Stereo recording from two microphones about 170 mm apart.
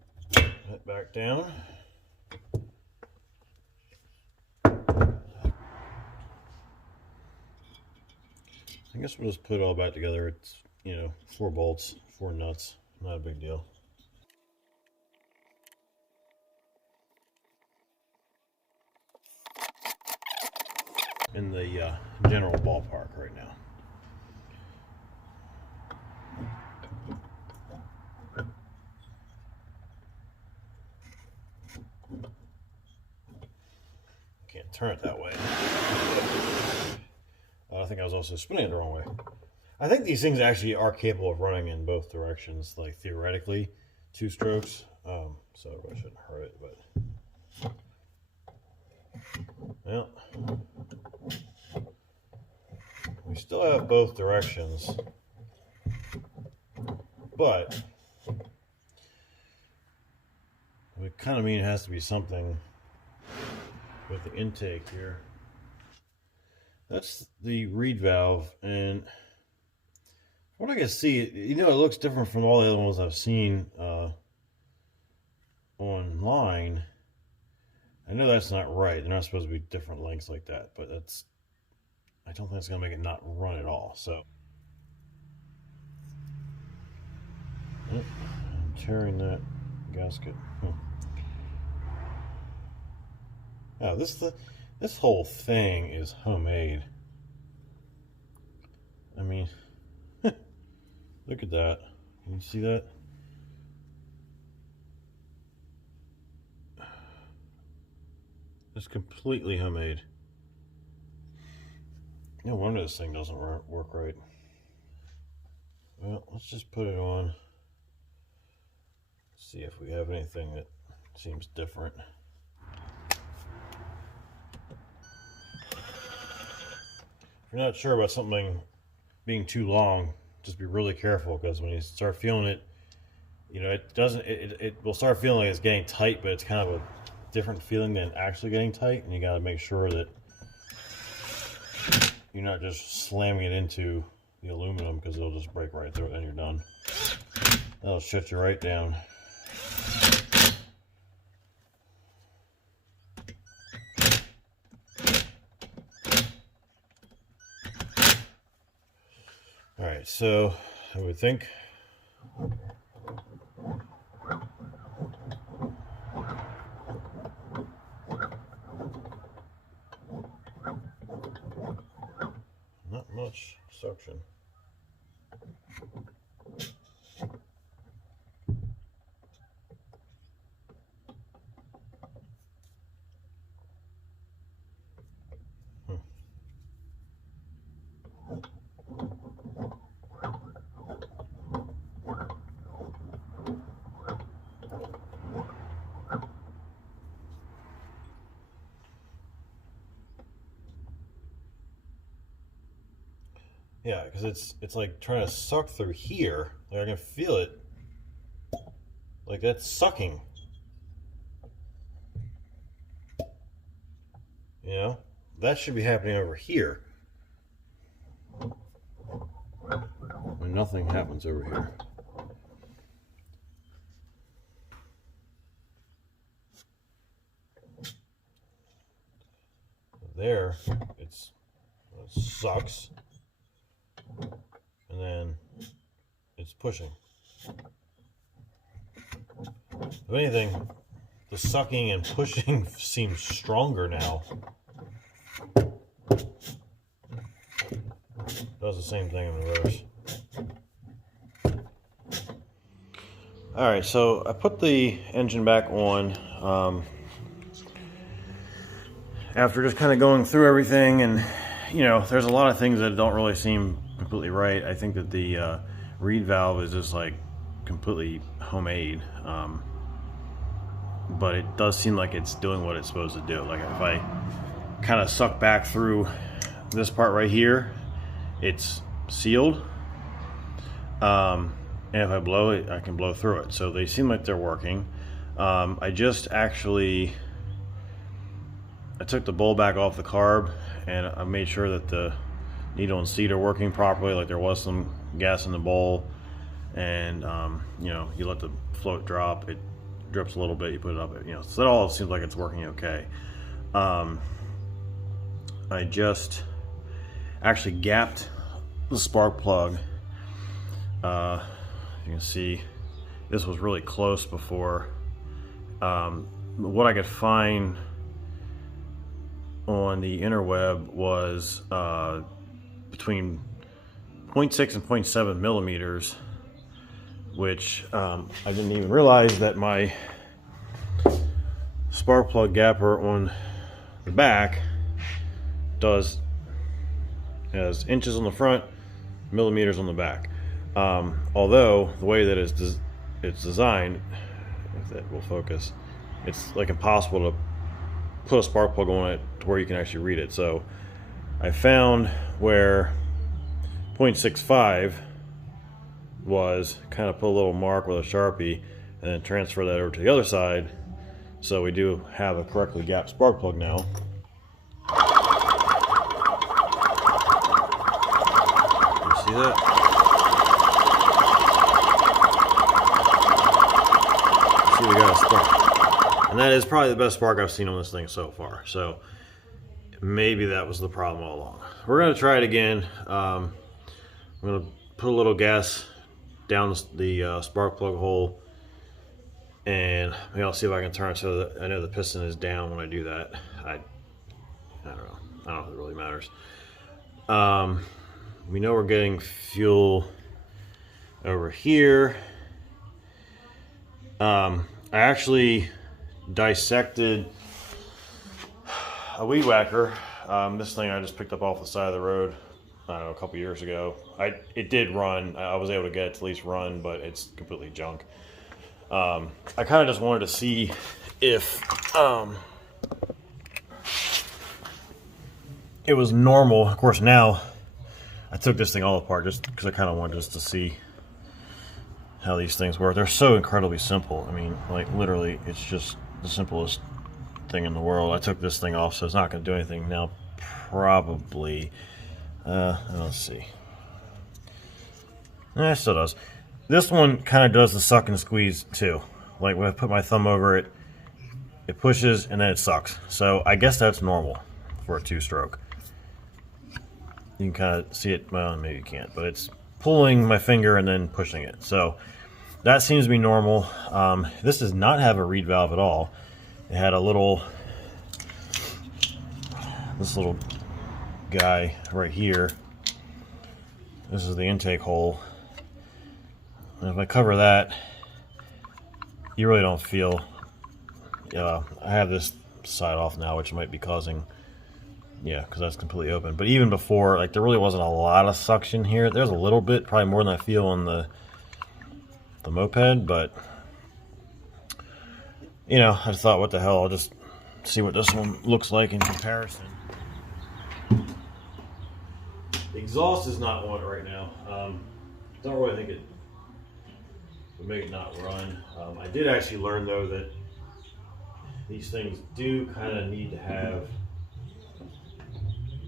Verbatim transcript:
Put it back down. I guess we'll just put it all back together. It's, you know, four bolts, four nuts, not a big deal. In the uh, general ballpark right now. Can't turn it that way. Uh, I think I was also spinning it the wrong way. I think these things actually are capable of running in both directions, like theoretically, two strokes. Um, so I shouldn't hurt it, but well, we still have both directions, but we kind of mean it has to be something with the intake here. That's the reed valve, and what I can see, you know, it looks different from all the other ones I've seen uh, online. I know that's not right. They're not supposed to be different lengths like that, but that's, I don't think it's going to make it not run at all. So I'm tearing that gasket. Huh. Oh, this the this whole thing is homemade. I mean, look at that. Can you see that? It's completely homemade. No wonder this thing doesn't work right. Well, let's just put it on. See if we have anything that seems different. If you're not sure about something being too long, just be really careful, because when you start feeling it, you know, it doesn't, it, it will start feeling like it's getting tight, but it's kind of a different feeling than actually getting tight, and you got to make sure that you're not just slamming it into the aluminum, because it'll just break right through it and you're done. That'll shut you right down. Alright, so I would think not much suction. Yeah, because it's it's like trying to suck through here. Like I can feel it. Like that's sucking. You know? That should be happening over here. And nothing happens over here. There, it's it sucks. And then it's pushing. If anything, the sucking and pushing seems stronger now. Does the same thing in reverse. Alright, so I put the engine back on. Um, after just kind of going through everything, and you know, there's a lot of things that don't really seem completely right. I think that the uh, reed valve is just like completely homemade, um, but it does seem like it's doing what it's supposed to do. Like if I kind of suck back through this part right here, it's sealed, um, and if I blow it, I can blow through it. So they seem like they're working. Um, I just actually I took the bowl back off the carb, and I made sure that the needle and seat are working properly, like there was some gas in the bowl. And um, you know, you let the float drop, it drips a little bit, you put it up, you know, so that all seems like it's working okay. Um, I just actually gapped the spark plug. Uh, you can see this was really close before. Um, what I could find on the interweb was uh, between zero point six and zero point seven millimeters, which um, I didn't even realize that my spark plug gapper on the back does has inches on the front, millimeters on the back. Um, although the way that it's, des it's designed, if that will focus, it's like impossible to put a spark plug on it to where you can actually read it. So I found where zero point six five was, kind of put a little mark with a Sharpie and then transfer that over to the other side. So we do have a correctly gapped spark plug now. You see that? See, we got a spark. And that is probably the best spark I've seen on this thing so far. So maybe that was the problem all along. We're going to try it again. Um, I'm going to put a little gas down the uh, spark plug hole, and maybe I'll see if I can turn it so that I know the piston is down when I do that. I, I don't know. I don't know if it really matters. Um, we know we're getting fuel over here. Um, I actually dissected a weed whacker. Um, this thing I just picked up off the side of the road, I don't know, a couple years ago. I it did run. I was able to get it to at least run, but it's completely junk. Um, I kind of just wanted to see if um, it was normal. Of course, now I took this thing all apart just because I kind of wanted just to see how these things work. They're so incredibly simple. I mean, like literally, it's just the simplest thing in the world. I took this thing off, so it's not going to do anything now. Probably. Uh, let's see. Eh, it still does. This one kind of does the suck and squeeze too. Like when I put my thumb over it, it pushes and then it sucks. So I guess that's normal for a two-stroke. You can kind of see it. Well, maybe you can't, but it's pulling my finger and then pushing it. So that seems to be normal. Um, this does not have a reed valve at all. It had a little, this little guy right here. This is the intake hole. And if I cover that, you really don't feel. Uh, I have this side off now, which might be causing, yeah, because that's completely open. But even before, like, there really wasn't a lot of suction here. There's a little bit, probably more than I feel on the the moped, but you know, I just thought, what the hell? I'll just see what this one looks like in comparison. The exhaust is not on right now. Um, don't really think it would make it not run. Um, I did actually learn though that these things do kind of need to have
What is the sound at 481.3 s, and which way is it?
Speech, 15° left (ahead or behind).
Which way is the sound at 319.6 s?
10° left (ahead or behind).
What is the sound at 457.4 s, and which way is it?
Speech, 10° left (ahead or behind).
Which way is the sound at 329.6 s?
5° left (ahead or behind).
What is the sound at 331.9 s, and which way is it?
Speech, 15° left (ahead or behind).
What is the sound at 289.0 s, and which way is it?
Speech, 5° left (ahead or behind).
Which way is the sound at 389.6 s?
Centre (ahead or behind).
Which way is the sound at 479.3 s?
10° left (ahead or behind).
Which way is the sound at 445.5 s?
10° left (ahead or behind).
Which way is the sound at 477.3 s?
10° left (ahead or behind).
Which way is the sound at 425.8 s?
15° left (ahead or behind).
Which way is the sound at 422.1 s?
Centre (ahead or behind).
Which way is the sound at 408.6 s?
10° left (ahead or behind).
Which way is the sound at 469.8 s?
15° left (ahead or behind).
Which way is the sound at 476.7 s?
20° left (ahead or behind).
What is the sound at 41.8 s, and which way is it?
Speech, 55° left (ahead or behind).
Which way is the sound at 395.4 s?
5° left (ahead or behind).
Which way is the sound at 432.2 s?
10° left (ahead or behind).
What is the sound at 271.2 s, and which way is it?
Speech, 10° left (ahead or behind).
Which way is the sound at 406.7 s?
20° left (ahead or behind).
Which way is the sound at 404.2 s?
Centre (ahead or behind).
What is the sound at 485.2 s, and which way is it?
Speech, 25° left (ahead or behind).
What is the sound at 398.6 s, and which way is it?
Speech, centre (ahead or behind).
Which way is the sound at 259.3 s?
10° left (ahead or behind).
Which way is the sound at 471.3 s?
20° left (ahead or behind).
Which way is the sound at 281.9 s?
10° left (ahead or behind).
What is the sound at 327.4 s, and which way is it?
Speech, 10° left (ahead or behind).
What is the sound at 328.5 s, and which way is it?
Speech, 25° left (ahead or behind).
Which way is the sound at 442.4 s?
20° left (ahead or behind).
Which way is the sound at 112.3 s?
55° left (ahead or behind).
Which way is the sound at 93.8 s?
60° left (ahead or behind).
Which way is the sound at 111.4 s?
40° left (ahead or behind).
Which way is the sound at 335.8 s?
5° left (ahead or behind).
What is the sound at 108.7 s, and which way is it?
Speech, 30° left (ahead or behind).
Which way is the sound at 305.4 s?
15° left (ahead or behind).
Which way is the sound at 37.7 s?
60° left (ahead or behind).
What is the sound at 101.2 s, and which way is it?
Speech, 55° left (ahead or behind).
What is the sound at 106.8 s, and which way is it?
Gasp, 30° left (ahead or behind).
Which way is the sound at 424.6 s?
25° right (ahead or behind).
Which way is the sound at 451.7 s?
15° left (ahead or behind).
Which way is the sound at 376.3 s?
5° left (ahead or behind).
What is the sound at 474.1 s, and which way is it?
Speech, 15° left (ahead or behind).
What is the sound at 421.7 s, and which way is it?
Speech, 15° right (ahead or behind).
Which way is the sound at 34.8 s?
60° left (ahead or behind).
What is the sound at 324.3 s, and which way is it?
Speech, 5° left (ahead or behind).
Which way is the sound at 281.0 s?
5° left (ahead or behind).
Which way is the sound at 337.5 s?
5° left (ahead or behind).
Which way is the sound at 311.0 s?
10° left (ahead or behind).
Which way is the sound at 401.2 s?
5° right (ahead or behind).